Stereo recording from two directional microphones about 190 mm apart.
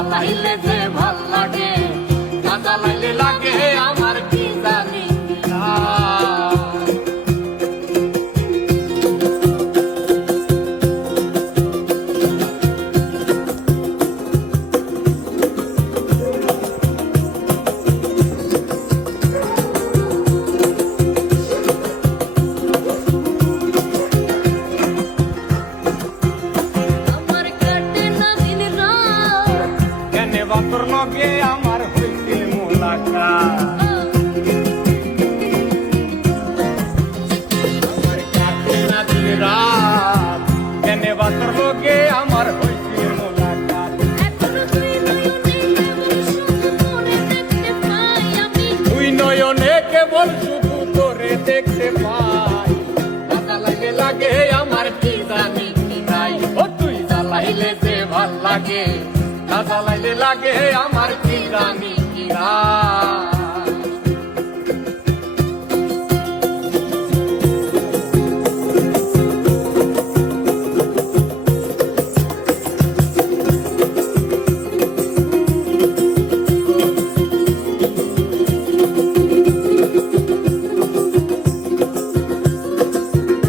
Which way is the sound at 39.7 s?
15° left (ahead or behind).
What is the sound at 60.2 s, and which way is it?
Music, 5° left (ahead or behind).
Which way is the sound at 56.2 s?
Centre (ahead or behind).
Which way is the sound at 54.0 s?
Centre (ahead or behind).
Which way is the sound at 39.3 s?
Centre (ahead or behind).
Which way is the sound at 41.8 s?
5° left (ahead or behind).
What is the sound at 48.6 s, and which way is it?
Music, centre (ahead or behind).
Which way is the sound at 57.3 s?
20° right (ahead or behind).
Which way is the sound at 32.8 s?
10° left (ahead or behind).